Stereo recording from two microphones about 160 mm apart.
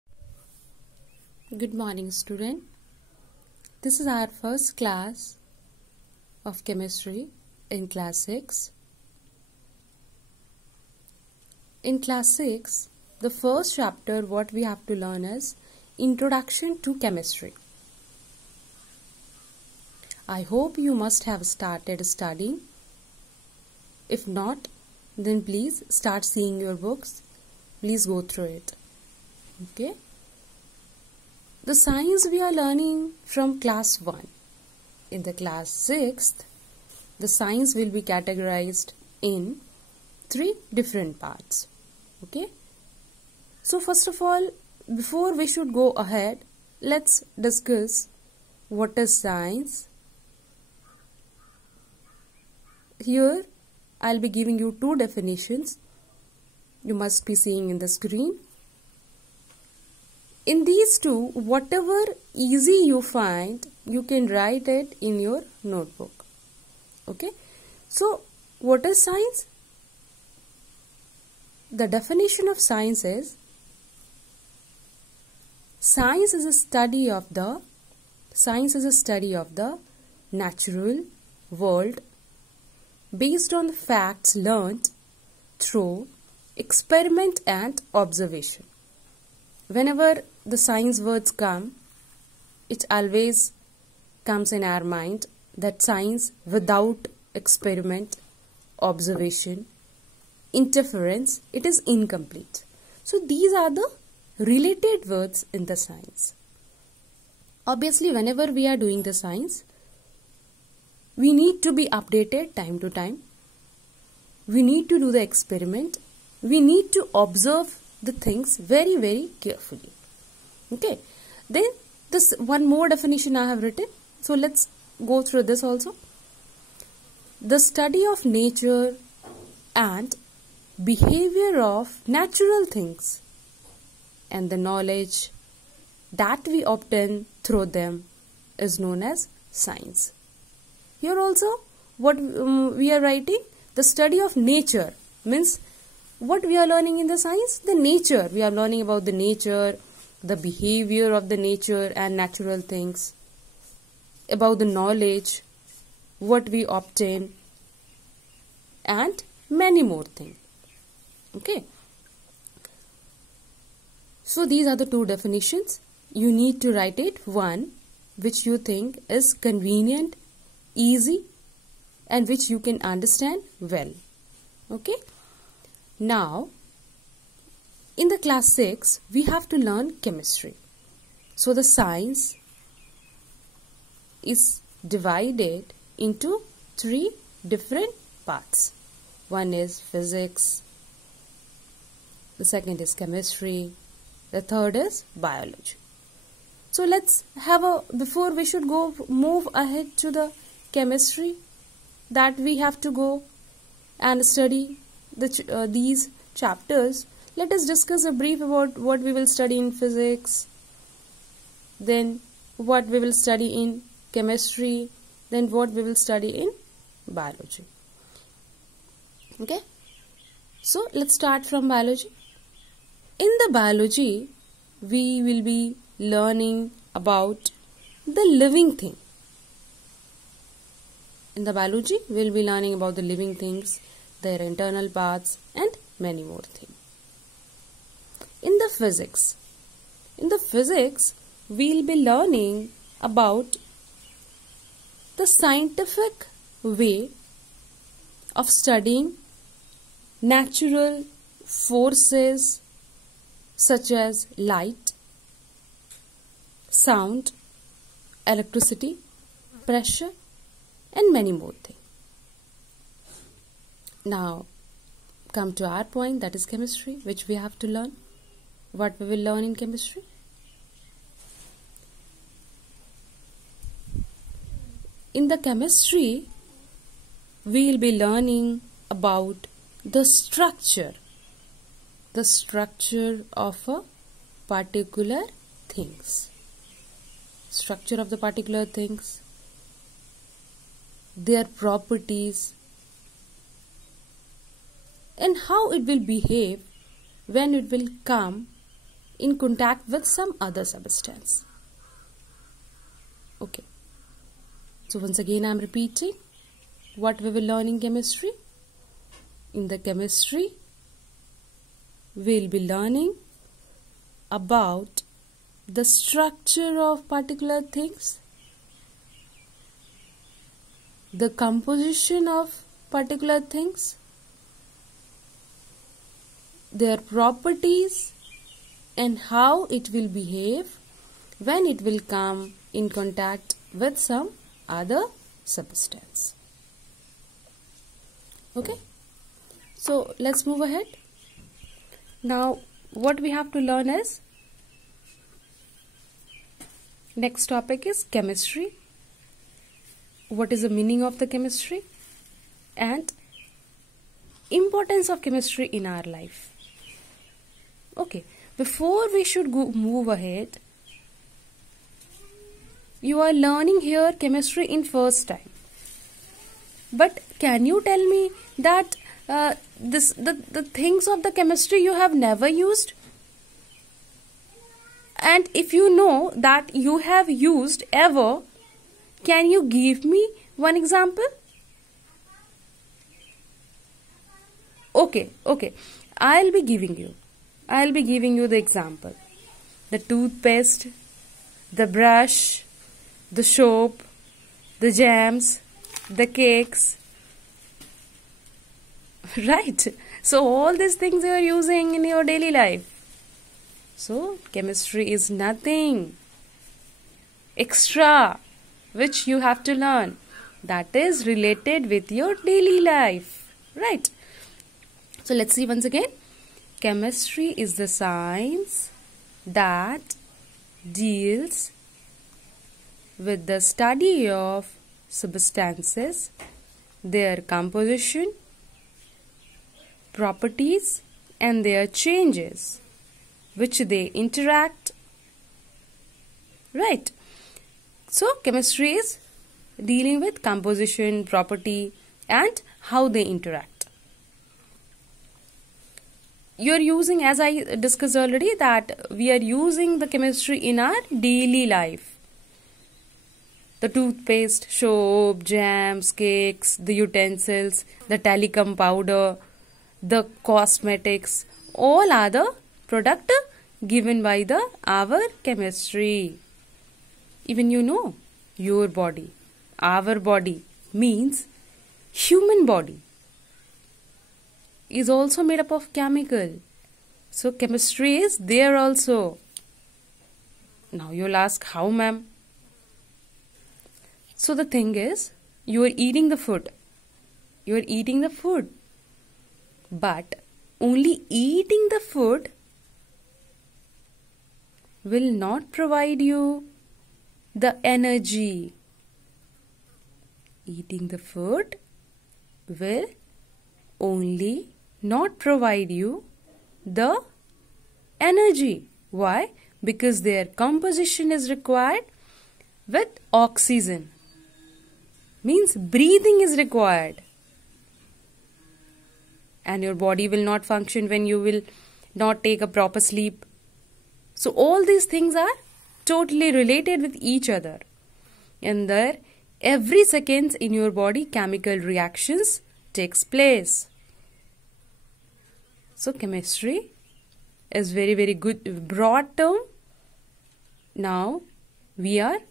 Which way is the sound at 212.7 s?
25° right (ahead or behind).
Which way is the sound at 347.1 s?
10° right (ahead or behind).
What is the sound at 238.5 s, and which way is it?
A woman's voice, 25° right (ahead or behind).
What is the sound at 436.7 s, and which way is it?
A woman's voice, 15° right (ahead or behind).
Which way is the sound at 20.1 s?
20° right (ahead or behind).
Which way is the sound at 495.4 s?
5° right (ahead or behind).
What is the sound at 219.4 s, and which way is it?
Speech, 20° right (ahead or behind).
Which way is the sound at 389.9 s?
10° right (ahead or behind).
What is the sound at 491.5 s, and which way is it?
A woman's voice, centre (ahead or behind).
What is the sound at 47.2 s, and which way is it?
A woman's voice, 20° right (ahead or behind).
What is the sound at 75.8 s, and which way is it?
A woman's voice, 20° right (ahead or behind).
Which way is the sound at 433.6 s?
10° right (ahead or behind).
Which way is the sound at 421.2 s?
10° right (ahead or behind).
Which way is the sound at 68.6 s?
20° right (ahead or behind).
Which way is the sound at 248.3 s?
25° right (ahead or behind).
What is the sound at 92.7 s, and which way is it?
A woman's voice, 20° right (ahead or behind).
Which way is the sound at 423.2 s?
5° right (ahead or behind).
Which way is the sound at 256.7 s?
35° right (ahead or behind).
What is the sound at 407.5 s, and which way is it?
A woman's voice, 5° right (ahead or behind).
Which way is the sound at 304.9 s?
25° right (ahead or behind).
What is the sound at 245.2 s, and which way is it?
A woman's voice, 30° right (ahead or behind).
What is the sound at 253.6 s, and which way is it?
A woman's voice, 25° right (ahead or behind).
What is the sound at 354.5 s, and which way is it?
A woman's voice, 10° right (ahead or behind).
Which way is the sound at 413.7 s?
5° right (ahead or behind).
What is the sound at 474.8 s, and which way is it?
A woman's voice, 5° right (ahead or behind).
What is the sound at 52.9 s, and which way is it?
A woman's voice, 20° right (ahead or behind).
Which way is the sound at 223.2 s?
25° right (ahead or behind).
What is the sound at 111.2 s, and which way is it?
A woman's voice, 20° right (ahead or behind).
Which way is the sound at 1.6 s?
25° right (ahead or behind).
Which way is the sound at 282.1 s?
25° right (ahead or behind).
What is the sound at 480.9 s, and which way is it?
A woman's voice, 5° right (ahead or behind).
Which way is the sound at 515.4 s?
Centre (ahead or behind).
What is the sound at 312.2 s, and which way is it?
A woman's voice, 40° right (ahead or behind).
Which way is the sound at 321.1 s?
25° right (ahead or behind).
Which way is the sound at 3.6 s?
25° right (ahead or behind).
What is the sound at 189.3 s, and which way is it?
A woman's voice, 25° right (ahead or behind).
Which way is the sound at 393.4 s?
10° right (ahead or behind).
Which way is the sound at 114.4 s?
20° right (ahead or behind).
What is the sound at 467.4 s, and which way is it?
A woman's voice, 5° right (ahead or behind).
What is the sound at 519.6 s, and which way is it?
Speech, 5° right (ahead or behind).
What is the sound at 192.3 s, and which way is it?
A woman's voice, 30° right (ahead or behind).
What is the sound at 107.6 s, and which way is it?
A woman's voice, 20° right (ahead or behind).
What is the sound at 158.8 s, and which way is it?
Speech, 30° right (ahead or behind).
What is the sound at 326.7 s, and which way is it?
Speech, 30° right (ahead or behind).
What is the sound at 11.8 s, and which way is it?
A woman's voice, 25° right (ahead or behind).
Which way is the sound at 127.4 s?
20° right (ahead or behind).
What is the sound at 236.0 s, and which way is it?
A woman's voice, 30° right (ahead or behind).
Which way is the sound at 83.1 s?
20° right (ahead or behind).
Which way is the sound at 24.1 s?
20° right (ahead or behind).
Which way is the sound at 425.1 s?
20° right (ahead or behind).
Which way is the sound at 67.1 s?
20° right (ahead or behind).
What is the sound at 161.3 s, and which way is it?
A woman's voice, 25° right (ahead or behind).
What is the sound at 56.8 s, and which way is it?
Speech, 20° right (ahead or behind).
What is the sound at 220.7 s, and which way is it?
A woman's voice, 25° right (ahead or behind).